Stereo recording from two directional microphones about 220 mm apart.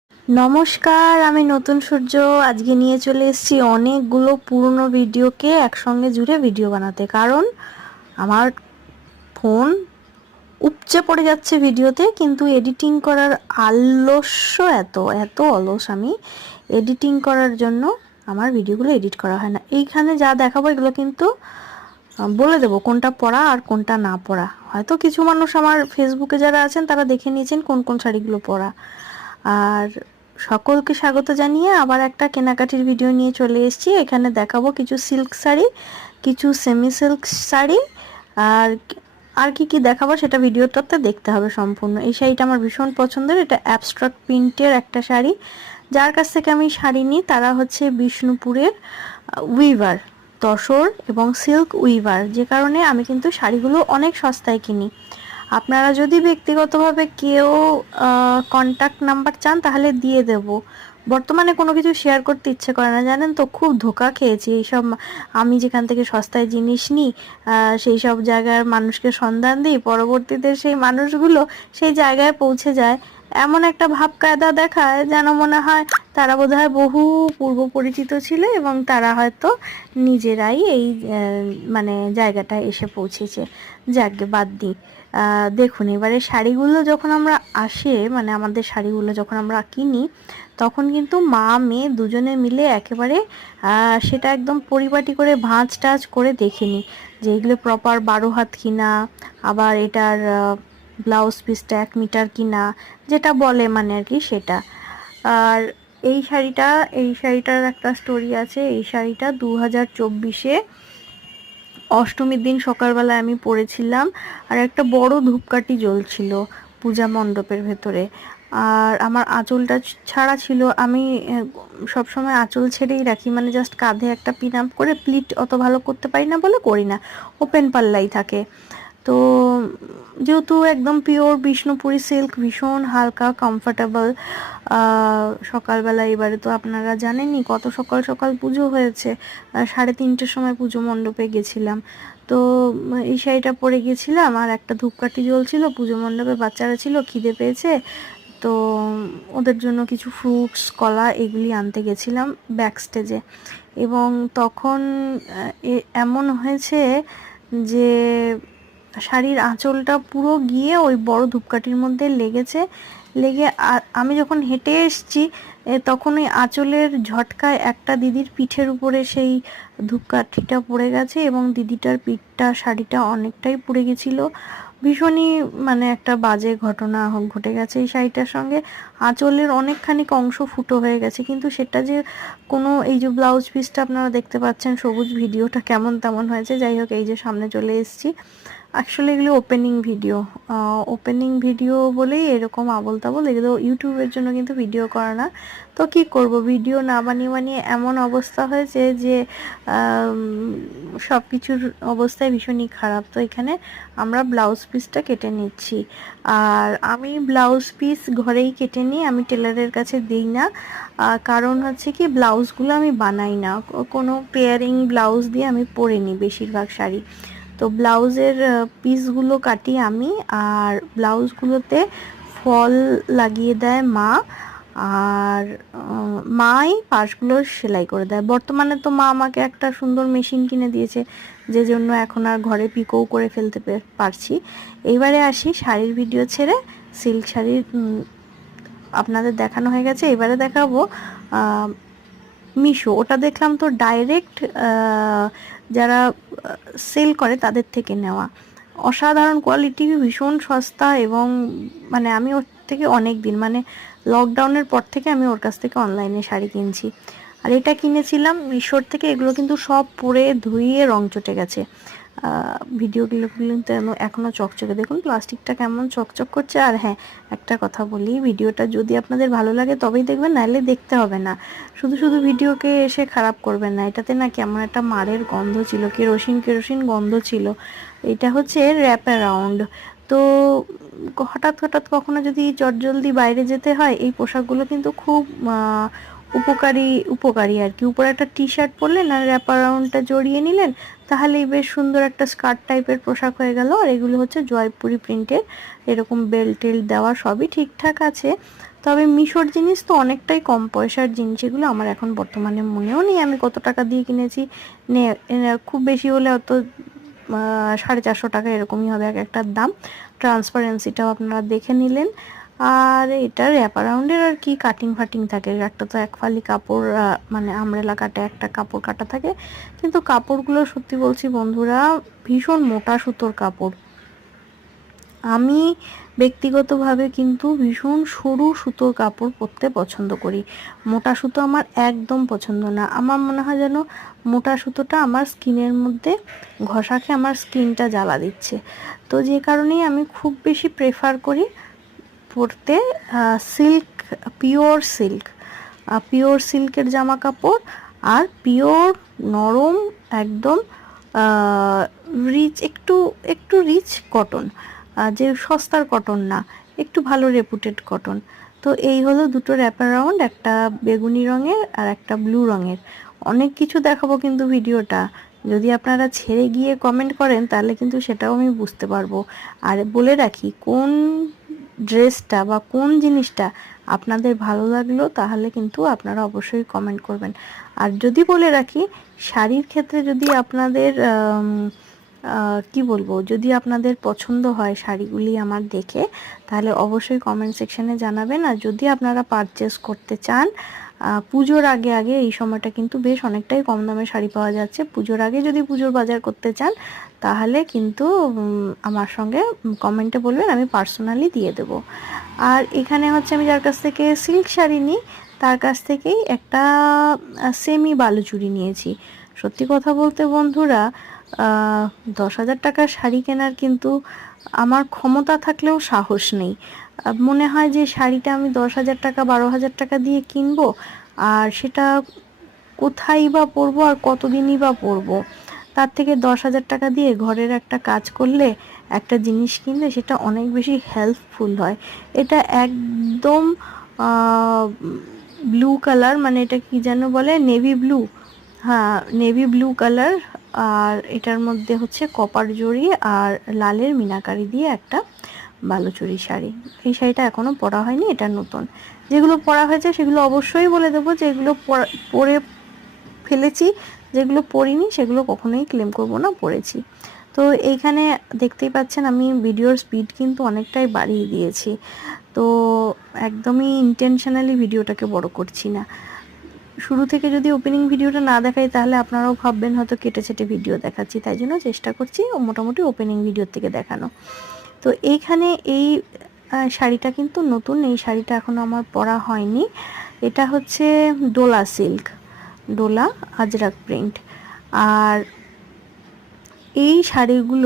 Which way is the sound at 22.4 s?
15° right (ahead or behind).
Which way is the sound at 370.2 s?
10° right (ahead or behind).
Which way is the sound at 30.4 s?
20° right (ahead or behind).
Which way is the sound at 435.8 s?
10° right (ahead or behind).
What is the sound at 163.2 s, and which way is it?
A woman's voice, 15° right (ahead or behind).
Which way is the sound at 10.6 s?
15° right (ahead or behind).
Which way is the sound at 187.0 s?
15° right (ahead or behind).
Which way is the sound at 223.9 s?
Centre (ahead or behind).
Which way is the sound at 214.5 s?
5° right (ahead or behind).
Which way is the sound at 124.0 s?
10° right (ahead or behind).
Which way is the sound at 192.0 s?
10° right (ahead or behind).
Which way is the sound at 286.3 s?
25° right (ahead or behind).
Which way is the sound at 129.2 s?
25° right (ahead or behind).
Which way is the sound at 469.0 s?
Centre (ahead or behind).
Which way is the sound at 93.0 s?
20° right (ahead or behind).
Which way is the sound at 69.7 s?
20° right (ahead or behind).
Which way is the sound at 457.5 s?
15° right (ahead or behind).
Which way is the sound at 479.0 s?
Centre (ahead or behind).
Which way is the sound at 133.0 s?
10° right (ahead or behind).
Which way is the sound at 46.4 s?
20° right (ahead or behind).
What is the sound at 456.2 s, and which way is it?
Speech, centre (ahead or behind).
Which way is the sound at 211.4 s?
Centre (ahead or behind).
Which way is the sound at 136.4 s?
5° right (ahead or behind).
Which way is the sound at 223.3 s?
15° right (ahead or behind).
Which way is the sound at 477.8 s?
10° right (ahead or behind).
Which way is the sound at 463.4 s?
10° right (ahead or behind).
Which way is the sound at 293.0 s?
10° right (ahead or behind).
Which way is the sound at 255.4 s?
5° right (ahead or behind).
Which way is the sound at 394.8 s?
5° right (ahead or behind).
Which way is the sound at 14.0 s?
15° right (ahead or behind).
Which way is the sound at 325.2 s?
Centre (ahead or behind).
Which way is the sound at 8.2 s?
20° right (ahead or behind).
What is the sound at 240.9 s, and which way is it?
Speech, 5° right (ahead or behind).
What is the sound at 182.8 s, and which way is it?
Speech, 10° right (ahead or behind).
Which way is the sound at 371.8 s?
10° right (ahead or behind).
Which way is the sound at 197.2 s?
10° right (ahead or behind).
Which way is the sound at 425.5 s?
10° right (ahead or behind).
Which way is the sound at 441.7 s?
10° right (ahead or behind).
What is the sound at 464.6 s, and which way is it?
Speech, 10° right (ahead or behind).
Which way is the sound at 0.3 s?
25° right (ahead or behind).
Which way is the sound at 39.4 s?
20° right (ahead or behind).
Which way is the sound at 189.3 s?
20° right (ahead or behind).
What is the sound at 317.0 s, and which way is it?
Speech, 10° right (ahead or behind).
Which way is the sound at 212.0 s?
10° right (ahead or behind).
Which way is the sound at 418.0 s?
5° right (ahead or behind).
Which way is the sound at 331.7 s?
10° right (ahead or behind).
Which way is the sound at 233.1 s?
5° right (ahead or behind).